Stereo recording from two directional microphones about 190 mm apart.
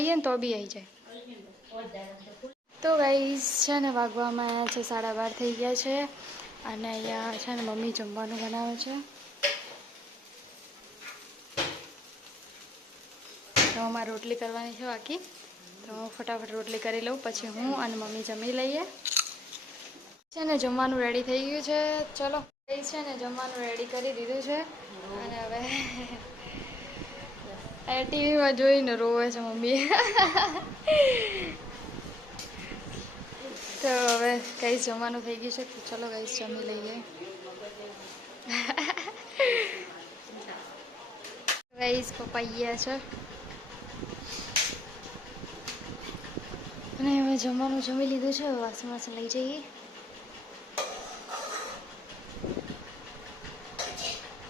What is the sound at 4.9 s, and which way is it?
Speech, 10° right (ahead or behind).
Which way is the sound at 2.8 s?
20° right (ahead or behind).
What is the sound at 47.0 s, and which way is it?
A woman's voice, 5° right (ahead or behind).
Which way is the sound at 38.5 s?
Centre (ahead or behind).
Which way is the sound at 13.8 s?
10° right (ahead or behind).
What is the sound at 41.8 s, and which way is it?
A woman's voice, 5° right (ahead or behind).